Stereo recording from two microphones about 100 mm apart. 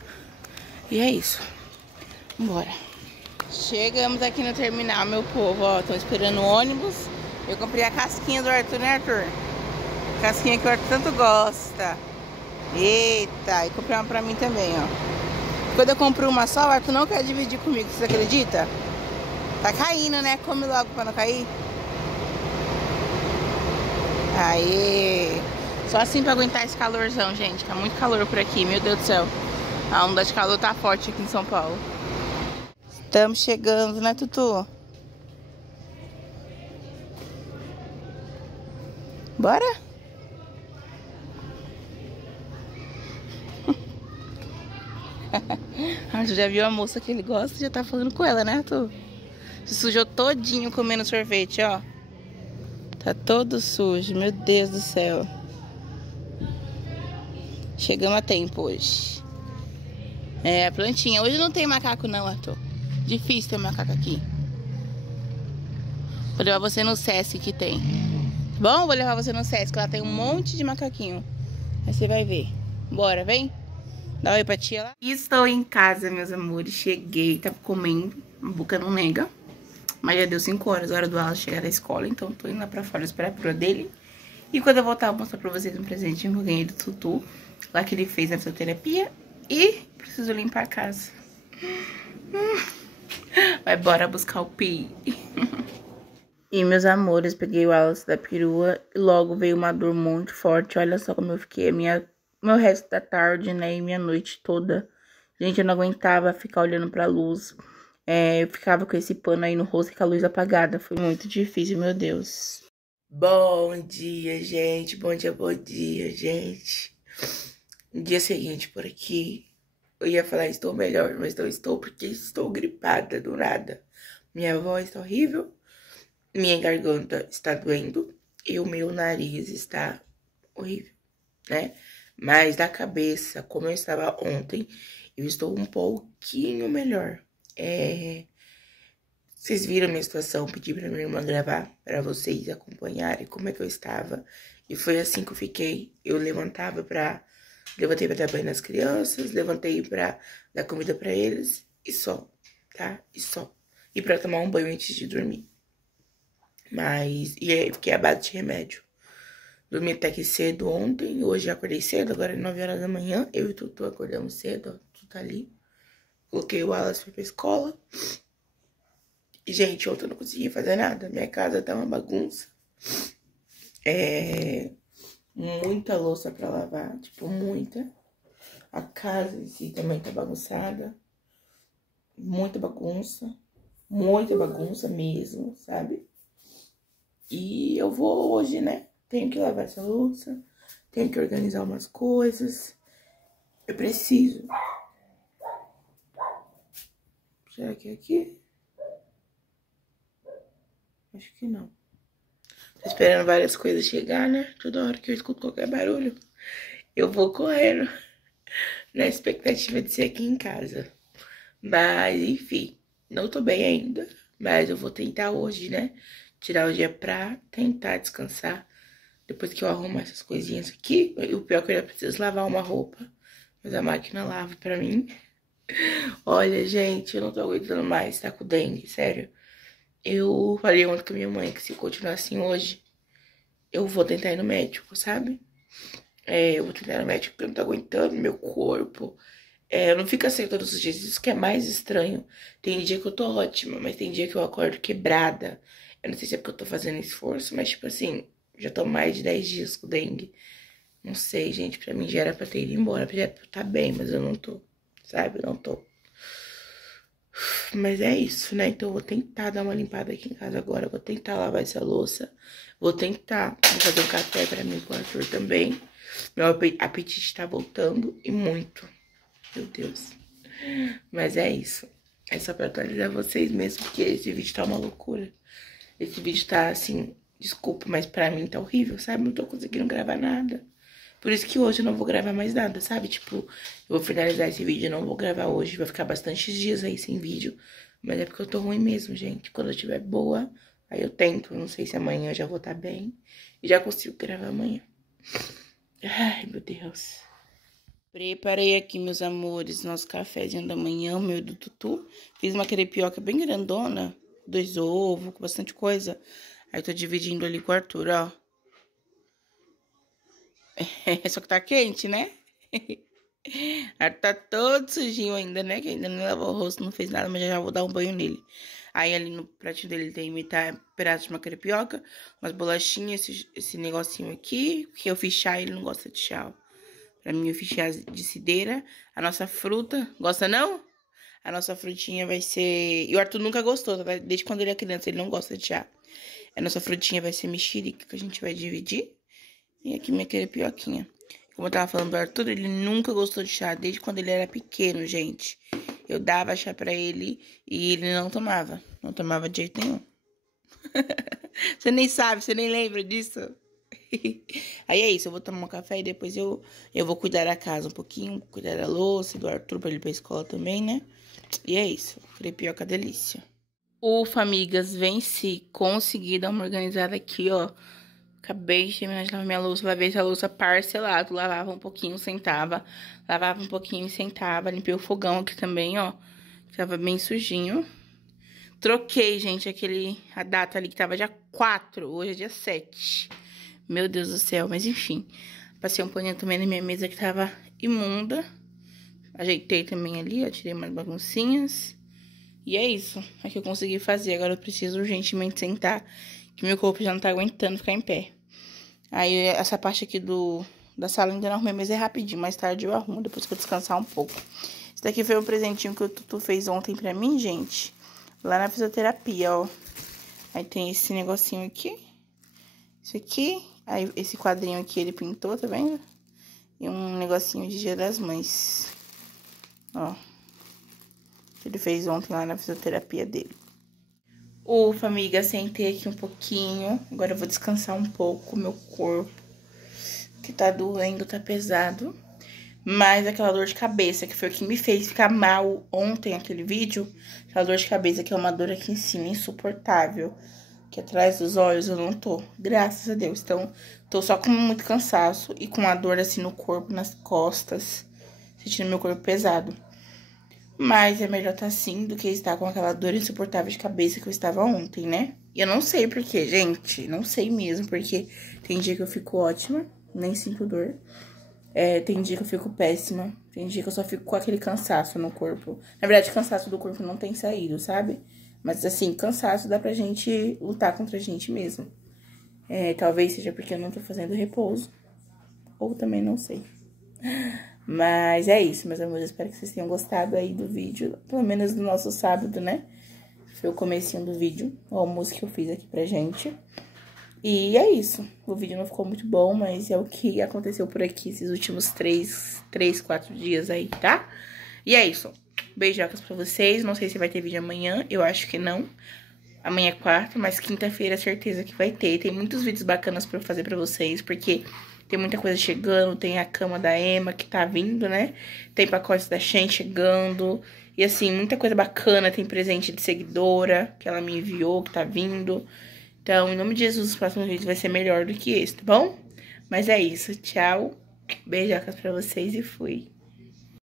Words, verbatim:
E é isso. Bora. Chegamos aqui no terminal, meu povo, ó. Estão esperando o ônibus. Eu comprei a casquinha do Arthur, né, Arthur? Casquinha que o Arthur tanto gosta. Eita, e comprei uma pra mim também, ó. Quando eu compro uma só, o Arthur não quer dividir comigo, você acredita? Tá caindo, né? Come logo pra não cair. Aê! Só assim pra aguentar esse calorzão, gente. Tá muito calor por aqui, meu Deus do céu. A onda de calor tá forte aqui em São Paulo. Estamos chegando, né, Tutu? Bora? Arthur já viu a moça que ele gosta e já tá falando com ela, né, Arthur? Se sujou todinho comendo sorvete, ó. Tá todo sujo, meu Deus do céu. Chegamos a tempo hoje. É, a plantinha. Hoje não tem macaco não, Arthur. Difícil ter macaco aqui. Vou levar você no Sesc que tem. Bom, vou levar você no Sesc. Lá tem um monte de macaquinho. Aí você vai ver. Bora, vem. Dá um oi pra tia lá. Estou em casa, meus amores. Cheguei, tava comendo. A boca não nega. Mas já deu cinco horas, hora do Alan chegar da escola. Então tô indo lá pra fora esperar a prova dele. E quando eu voltar, eu vou mostrar pra vocês um presente que eu ganhei do Tutu. Lá que ele fez na fisioterapia. E preciso limpar a casa. Vai, bora buscar o Pi. E, meus amores, peguei o Alice da perua. E logo veio uma dor muito forte. Olha só como eu fiquei a minha, meu resto da tarde, né? E minha noite toda. Gente, eu não aguentava ficar olhando pra luz. É, eu ficava com esse pano aí no rosto e com a luz apagada. Foi muito difícil, meu Deus. Bom dia, gente. Bom dia, bom dia, gente. No dia seguinte por aqui, eu ia falar estou melhor, mas não estou porque estou gripada do nada. Minha voz está horrível, minha garganta está doendo e o meu nariz está horrível, né? Mas da cabeça, como eu estava ontem, eu estou um pouquinho melhor. É... Vocês viram a minha situação, pedi pra minha irmã gravar para vocês acompanharem como é que eu estava. E foi assim que eu fiquei. Eu levantava pra... Levantei pra dar banho nas crianças, levantei pra dar comida pra eles e só, tá? E só. E pra tomar um banho antes de dormir. Mas... E aí fiquei à base de remédio. Dormi até que cedo ontem, hoje já acordei cedo, agora é nove horas da manhã. Eu e o Tutu acordamos cedo, ó, tu tá ali. Coloquei o Alas pra ir pra escola. E, gente, ontem eu não consegui fazer nada. Minha casa tá uma bagunça. É... Muita louça pra lavar, tipo, muita. A casa em si também tá bagunçada. Muita bagunça. Muita bagunça mesmo, sabe? E eu vou hoje, né? Tenho que lavar essa louça. Tenho que organizar umas coisas. Eu preciso. Será que é aqui? Acho que não. Tô esperando várias coisas chegar, né? Toda hora que eu escuto qualquer barulho, eu vou correndo. Na expectativa de ser aqui em casa. Mas, enfim, não tô bem ainda. Mas eu vou tentar hoje, né? Tirar o dia pra tentar descansar. Depois que eu arrumar essas coisinhas aqui. O pior é que eu preciso lavar uma roupa. Mas a máquina lava pra mim. Olha, gente, eu não tô aguentando mais, tá com dengue, sério. Eu falei ontem com a minha mãe que se continuar assim hoje, eu vou tentar ir no médico, sabe? É, eu vou tentar ir no médico porque eu não tô aguentando meu corpo. É, eu não fico assim todos os dias, isso que é mais estranho. Tem dia que eu tô ótima, mas tem dia que eu acordo quebrada. Eu não sei se é porque eu tô fazendo esforço, mas tipo assim, já tô mais de dez dias com dengue. Não sei, gente, pra mim já era pra ter ido embora, já era pra eu estar bem, mas eu não tô, sabe? Eu não tô. Mas é isso, né? Então eu vou tentar dar uma limpada aqui em casa agora. Vou tentar lavar essa louça. Vou tentar fazer um café pra mim com o Arthur também. Meu apetite tá voltando e muito. Meu Deus. Mas é isso. É só pra atualizar vocês mesmo, porque esse vídeo tá uma loucura. Esse vídeo tá assim, desculpa, mas pra mim tá horrível, sabe? Não tô conseguindo gravar nada. Por isso que hoje eu não vou gravar mais nada, sabe? Tipo, eu vou finalizar esse vídeo, eu não vou gravar hoje. Vai ficar bastantes dias aí sem vídeo. Mas é porque eu tô ruim mesmo, gente. Quando eu estiver boa, aí eu tento. Não sei se amanhã eu já vou estar bem. E já consigo gravar amanhã. Ai, meu Deus. Preparei aqui, meus amores, nosso cafezinho da manhã, o meu e do Tutu. Fiz uma crepioca bem grandona. Dois ovos, com bastante coisa. Aí tô dividindo ali com o Arthur, ó. É, só que tá quente, né? Arthur tá todo sujinho ainda, né? Que ainda não lavou o rosto, não fez nada, mas já, já vou dar um banho nele. Aí ali no pratinho dele tem imitar pedaço de uma crepioca, umas bolachinhas, esse, esse negocinho aqui, que eu fiz chá, ele não gosta de chá. Pra mim eu fiz chá de cideira. A nossa fruta, gosta não? A nossa frutinha vai ser... E o Arthur nunca gostou, tá? Desde quando ele é criança, ele não gosta de chá. A nossa frutinha vai ser mexerica, que a gente vai dividir. E aqui minha crepioquinha. Como eu tava falando do Arthur, ele nunca gostou de chá, desde quando ele era pequeno, gente. Eu dava chá pra ele e ele não tomava. Não tomava de jeito nenhum. Você nem sabe, você nem lembra disso. Aí é isso, eu vou tomar um café e depois eu, eu vou cuidar da casa um pouquinho. Cuidar da louça, do Arthur pra ele ir pra escola também, né? E é isso, crepioca delícia. Ufa, amigas, venci. Consegui dar uma organizada aqui, ó. Acabei de terminar de lavar minha louça, lavei essa louça parcelado, lavava um pouquinho, sentava, lavava um pouquinho e sentava, limpei o fogão aqui também, ó, que tava bem sujinho. Troquei, gente, aquele, a data ali que tava dia quatro, hoje é dia sete. Meu Deus do céu, mas enfim. Passei um paninho também na minha mesa que tava imunda. Ajeitei também ali, ó, tirei umas baguncinhas. E é isso, é que eu consegui fazer, agora eu preciso urgentemente sentar, que meu corpo já não tá aguentando ficar em pé. Aí, essa parte aqui do, da sala ainda não arrumei, mas é rapidinho. Mais tarde eu arrumo, depois que eu descansar um pouco. Esse daqui foi um presentinho que o Tutu fez ontem pra mim, gente. Lá na fisioterapia, ó. Aí tem esse negocinho aqui. Isso aqui. Aí, esse quadrinho aqui ele pintou, tá vendo? E um negocinho de Dia das Mães. Ó. Que ele fez ontem lá na fisioterapia dele. Ufa, amiga, sentei aqui um pouquinho. Agora eu vou descansar um pouco o meu corpo, que tá doendo, tá pesado. Mas aquela dor de cabeça, que foi o que me fez ficar mal ontem, aquele vídeo. Aquela dor de cabeça, que é uma dor aqui em cima, insuportável. Que atrás dos olhos eu não tô, graças a Deus. Então, tô só com muito cansaço e com a dor assim no corpo, nas costas. Sentindo meu corpo pesado. Mas é melhor estar assim do que estar com aquela dor insuportável de cabeça que eu estava ontem, né? E eu não sei porquê, gente. Não sei mesmo, porque tem dia que eu fico ótima, nem sinto dor. É, tem dia que eu fico péssima. Tem dia que eu só fico com aquele cansaço no corpo. Na verdade, cansaço do corpo não tem saído, sabe? Mas assim, cansaço dá pra gente lutar contra a gente mesmo. É, talvez seja porque eu não tô fazendo repouso. Ou também não sei. Mas é isso, meus amores, espero que vocês tenham gostado aí do vídeo, pelo menos do nosso sábado, né? Foi o comecinho do vídeo, o almoço que eu fiz aqui pra gente. E é isso, o vídeo não ficou muito bom, mas é o que aconteceu por aqui esses últimos três, três, quatro dias aí, tá? E é isso, beijocas pra vocês, não sei se vai ter vídeo amanhã, eu acho que não. Amanhã é quarta, mas quinta-feira é certeza que vai ter. Tem muitos vídeos bacanas pra eu fazer pra vocês, porque... tem muita coisa chegando, tem a cama da Emma que tá vindo, né? Tem pacotes da Shein chegando. E assim, muita coisa bacana. Tem presente de seguidora que ela me enviou, que tá vindo. Então, em nome de Jesus, os próximos vídeos vai ser melhor do que esse, tá bom? Mas é isso, tchau. Beijocas pra vocês e fui.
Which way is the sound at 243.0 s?
70° left (ahead or behind).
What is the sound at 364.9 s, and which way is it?
Speech, 80° left.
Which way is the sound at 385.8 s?
40° left (ahead or behind).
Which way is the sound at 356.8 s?
50° left (ahead or behind).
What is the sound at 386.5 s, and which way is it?
A woman's voice, 25° left (ahead or behind).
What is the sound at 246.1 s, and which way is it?
Speech, 50° left (ahead or behind).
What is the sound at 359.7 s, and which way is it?
Speech, 45° left (ahead or behind).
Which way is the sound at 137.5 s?
40° left (ahead or behind).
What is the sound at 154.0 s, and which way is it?
Speech, 25° left (ahead or behind).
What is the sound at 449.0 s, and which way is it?
Speech, 25° left (ahead or behind).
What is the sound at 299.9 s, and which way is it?
Speech, 90° left.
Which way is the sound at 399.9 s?
45° left (ahead or behind).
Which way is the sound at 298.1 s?
90° left.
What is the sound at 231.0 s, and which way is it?
Speech, 35° left (ahead or behind).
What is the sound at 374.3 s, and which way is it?
A woman's voice, 35° left (ahead or behind).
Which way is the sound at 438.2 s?
30° left (ahead or behind).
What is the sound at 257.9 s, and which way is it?
Speech, 40° left (ahead or behind).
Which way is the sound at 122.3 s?
25° left (ahead or behind).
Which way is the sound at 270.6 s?
50° left (ahead or behind).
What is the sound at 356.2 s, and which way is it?
A woman's voice, 65° left (ahead or behind).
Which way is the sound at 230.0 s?
45° left (ahead or behind).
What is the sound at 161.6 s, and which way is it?
Speech, 30° left (ahead or behind).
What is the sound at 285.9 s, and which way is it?
Speech, 30° left (ahead or behind).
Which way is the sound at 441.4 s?
45° left (ahead or behind).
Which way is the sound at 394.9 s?
40° left (ahead or behind).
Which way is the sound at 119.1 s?
25° left (ahead or behind).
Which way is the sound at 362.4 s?
45° left (ahead or behind).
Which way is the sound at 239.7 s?
55° left (ahead or behind).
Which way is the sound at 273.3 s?
50° left (ahead or behind).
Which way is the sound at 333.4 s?
50° left (ahead or behind).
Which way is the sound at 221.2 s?
45° left (ahead or behind).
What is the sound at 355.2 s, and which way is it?
Speech, 35° left (ahead or behind).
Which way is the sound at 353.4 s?
80° left.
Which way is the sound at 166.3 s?
35° left (ahead or behind).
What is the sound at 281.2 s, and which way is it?
Speech, 35° left (ahead or behind).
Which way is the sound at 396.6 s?
55° left (ahead or behind).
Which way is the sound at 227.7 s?
25° left (ahead or behind).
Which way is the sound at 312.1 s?
90° left.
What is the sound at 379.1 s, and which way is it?
A woman's voice, 25° left (ahead or behind).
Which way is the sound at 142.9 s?
30° left (ahead or behind).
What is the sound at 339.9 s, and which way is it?
Speech, 40° left (ahead or behind).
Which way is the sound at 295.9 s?
30° left (ahead or behind).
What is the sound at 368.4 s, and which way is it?
A woman's voice, 20° left (ahead or behind).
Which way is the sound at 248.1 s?
35° left (ahead or behind).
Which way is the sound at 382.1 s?
50° left (ahead or behind).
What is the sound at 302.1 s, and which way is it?
Speech, 75° left (ahead or behind).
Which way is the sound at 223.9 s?
40° left (ahead or behind).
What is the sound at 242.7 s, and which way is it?
Speech, 60° left (ahead or behind).